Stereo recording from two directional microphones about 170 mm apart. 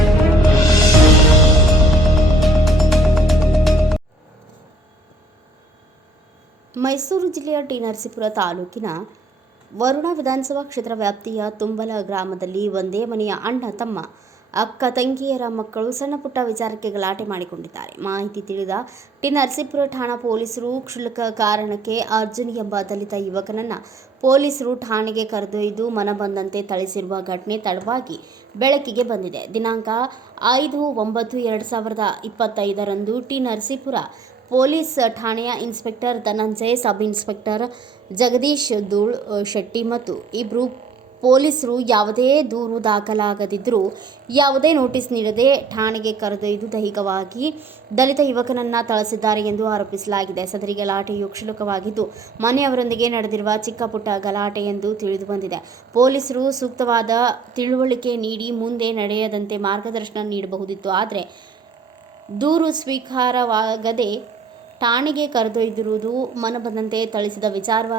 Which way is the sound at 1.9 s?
Centre (ahead or behind).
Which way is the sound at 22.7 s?
20° right (ahead or behind).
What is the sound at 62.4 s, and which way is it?
A woman's voice, 25° right (ahead or behind).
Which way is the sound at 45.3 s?
25° right (ahead or behind).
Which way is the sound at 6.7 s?
20° right (ahead or behind).